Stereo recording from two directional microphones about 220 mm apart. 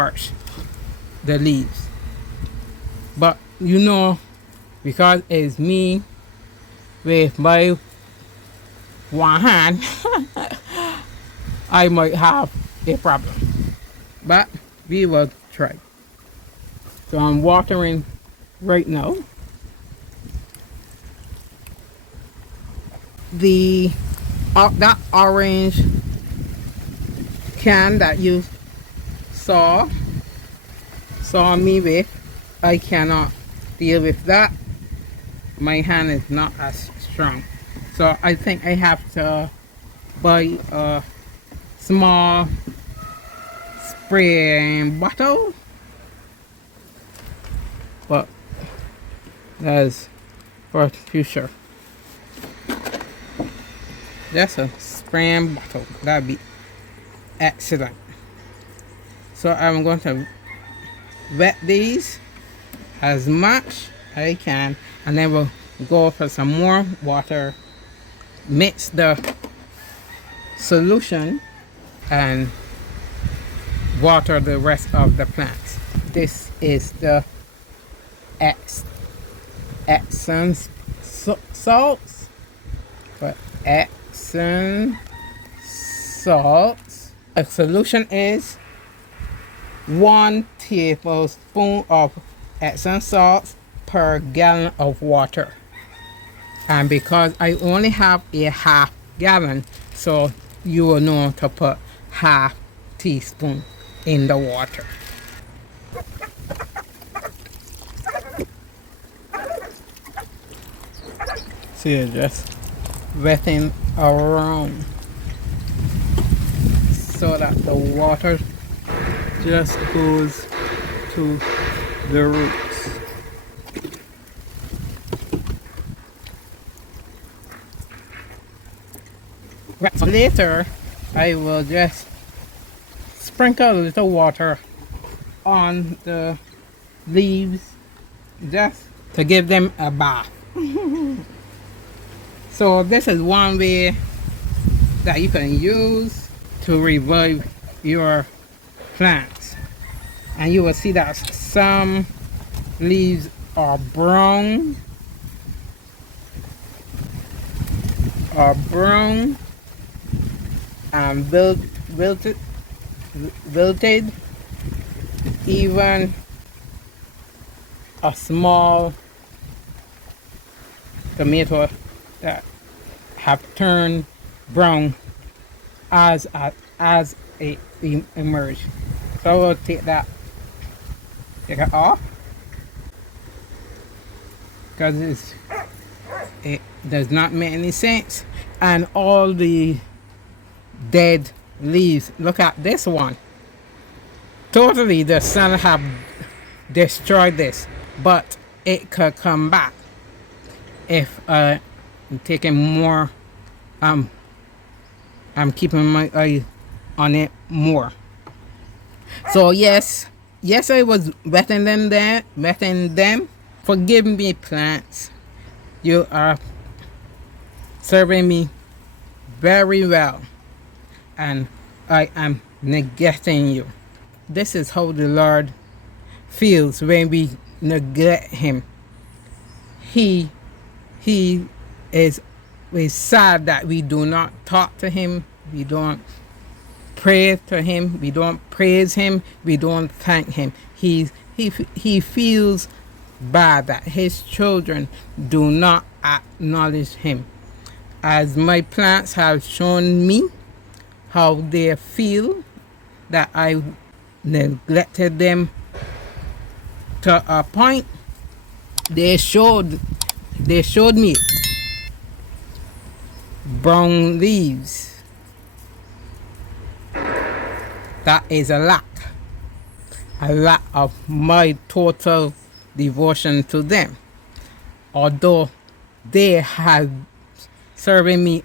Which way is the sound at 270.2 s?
40° left (ahead or behind).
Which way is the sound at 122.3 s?
50° right (ahead or behind).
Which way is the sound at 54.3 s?
50° left (ahead or behind).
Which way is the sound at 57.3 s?
50° left (ahead or behind).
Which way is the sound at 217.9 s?
45° left (ahead or behind).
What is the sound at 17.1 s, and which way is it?
Speech, 30° left (ahead or behind).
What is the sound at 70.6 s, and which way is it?
Speech, 45° left (ahead or behind).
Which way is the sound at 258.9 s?
40° left (ahead or behind).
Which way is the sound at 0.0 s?
40° left (ahead or behind).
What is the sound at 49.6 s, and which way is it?
Speech, 35° left (ahead or behind).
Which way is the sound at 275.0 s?
40° left (ahead or behind).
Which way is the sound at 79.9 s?
45° left (ahead or behind).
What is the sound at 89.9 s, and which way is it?
Speech, 50° left (ahead or behind).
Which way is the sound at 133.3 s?
45° left (ahead or behind).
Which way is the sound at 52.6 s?
30° left (ahead or behind).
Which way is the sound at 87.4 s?
45° left (ahead or behind).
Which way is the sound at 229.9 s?
50° left (ahead or behind).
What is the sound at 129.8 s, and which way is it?
Speech, 35° left (ahead or behind).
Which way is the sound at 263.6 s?
40° left (ahead or behind).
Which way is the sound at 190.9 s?
40° left (ahead or behind).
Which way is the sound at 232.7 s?
40° left (ahead or behind).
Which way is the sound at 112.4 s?
10° right (ahead or behind).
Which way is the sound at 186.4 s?
40° left (ahead or behind).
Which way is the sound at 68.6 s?
45° left (ahead or behind).